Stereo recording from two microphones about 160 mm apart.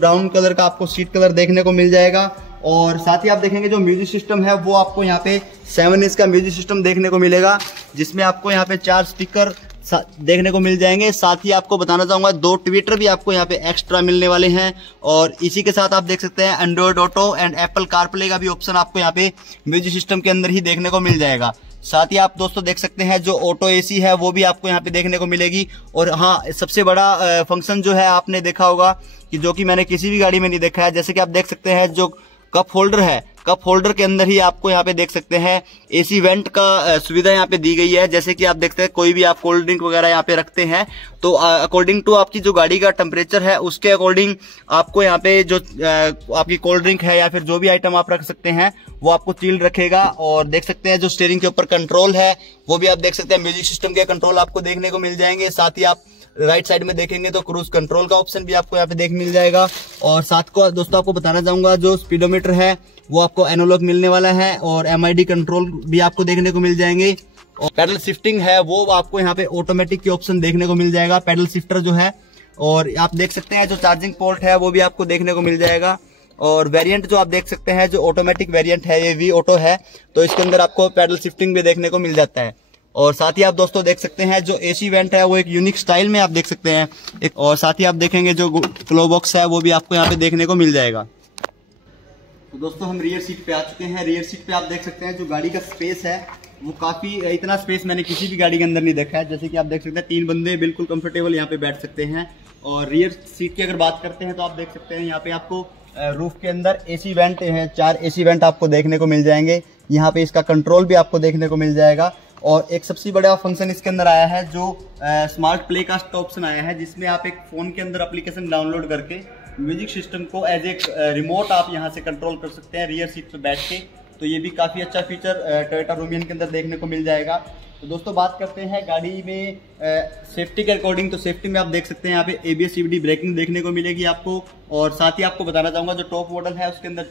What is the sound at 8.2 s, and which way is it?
Speech, 20° left (ahead or behind).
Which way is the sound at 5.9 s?
35° right (ahead or behind).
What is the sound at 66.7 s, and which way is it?
Speech, 65° left (ahead or behind).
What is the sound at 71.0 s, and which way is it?
Speech, 60° left (ahead or behind).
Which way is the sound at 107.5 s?
35° right (ahead or behind).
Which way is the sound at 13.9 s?
25° left (ahead or behind).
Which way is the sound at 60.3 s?
60° left (ahead or behind).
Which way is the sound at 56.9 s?
35° left (ahead or behind).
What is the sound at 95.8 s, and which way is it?
A man's voice, 30° left (ahead or behind).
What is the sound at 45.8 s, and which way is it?
Speech, 40° left (ahead or behind).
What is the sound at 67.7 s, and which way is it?
Speech, 40° left (ahead or behind).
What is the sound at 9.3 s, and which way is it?
A man's voice, 65° left (ahead or behind).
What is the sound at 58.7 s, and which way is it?
Speech, 70° left (ahead or behind).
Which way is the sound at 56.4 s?
55° left (ahead or behind).